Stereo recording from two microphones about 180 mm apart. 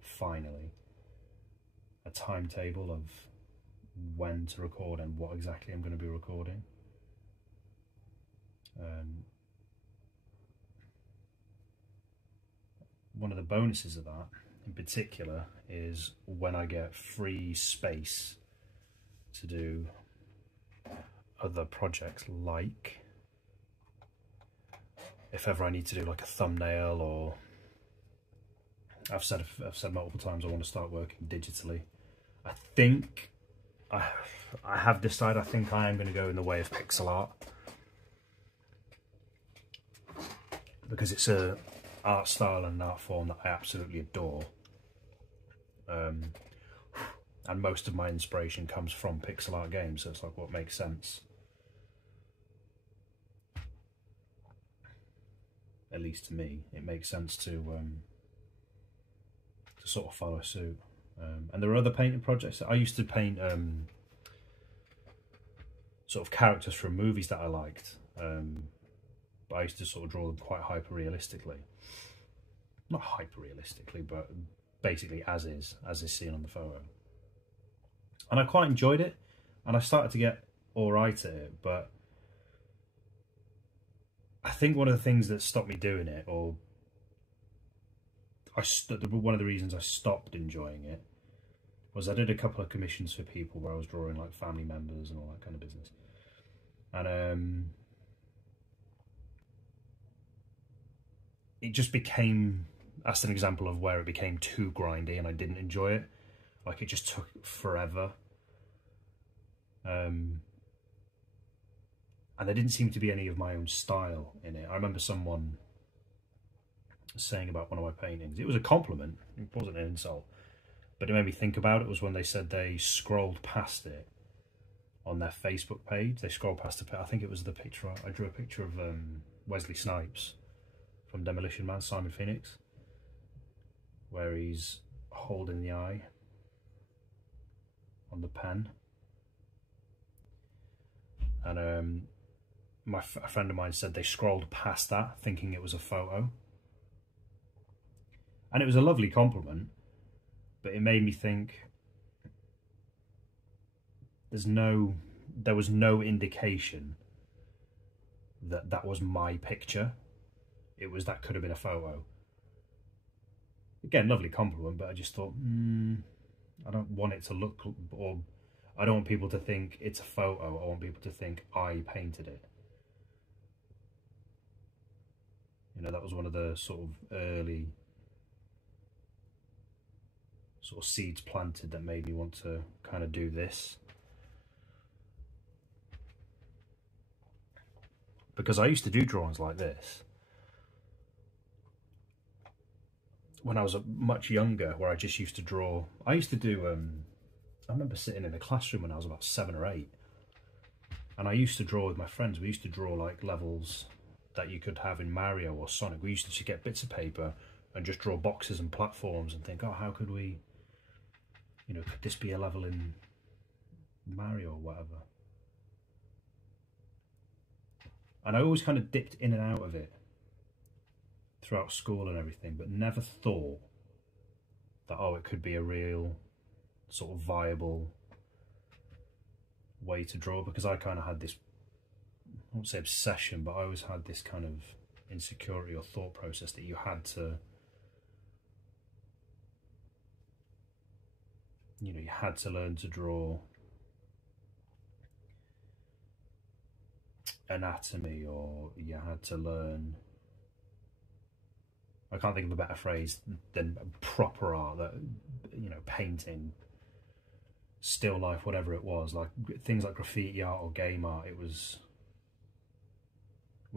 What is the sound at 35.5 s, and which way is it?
Speech, 20° left (ahead or behind).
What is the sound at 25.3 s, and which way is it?
Speech, 40° right (ahead or behind).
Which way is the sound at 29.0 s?
40° right (ahead or behind).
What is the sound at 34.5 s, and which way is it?
Speech, 15° right (ahead or behind).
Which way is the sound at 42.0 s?
35° right (ahead or behind).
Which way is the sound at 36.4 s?
5° left (ahead or behind).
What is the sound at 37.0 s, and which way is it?
Speech, 25° right (ahead or behind).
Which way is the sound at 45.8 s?
40° right (ahead or behind).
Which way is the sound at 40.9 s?
20° left (ahead or behind).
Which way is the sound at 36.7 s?
10° right (ahead or behind).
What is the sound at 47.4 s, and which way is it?
Speech, 30° right (ahead or behind).